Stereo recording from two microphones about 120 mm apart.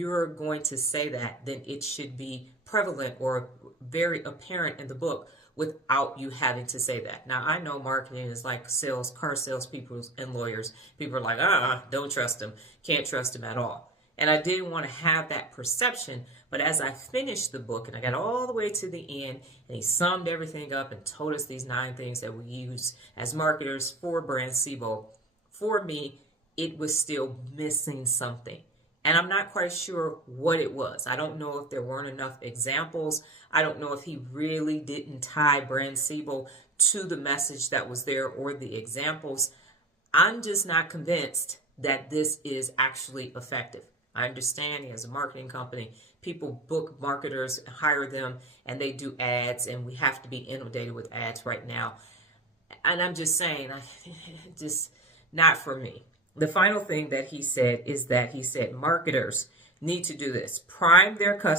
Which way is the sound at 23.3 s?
20° left (ahead or behind).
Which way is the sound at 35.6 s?
25° left (ahead or behind).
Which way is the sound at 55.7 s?
20° left (ahead or behind).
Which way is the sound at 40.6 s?
55° left (ahead or behind).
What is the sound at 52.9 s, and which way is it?
Speech, 25° left (ahead or behind).